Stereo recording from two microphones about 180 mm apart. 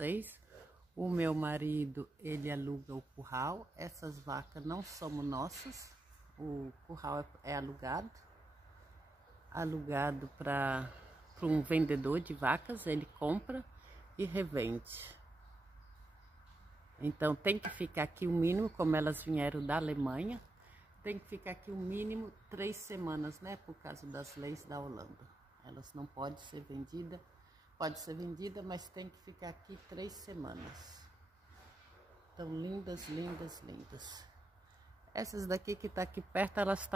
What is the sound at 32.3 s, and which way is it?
A woman's voice, 20° right (ahead or behind).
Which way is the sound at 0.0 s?
10° right (ahead or behind).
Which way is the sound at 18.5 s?
15° right (ahead or behind).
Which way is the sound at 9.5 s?
15° right (ahead or behind).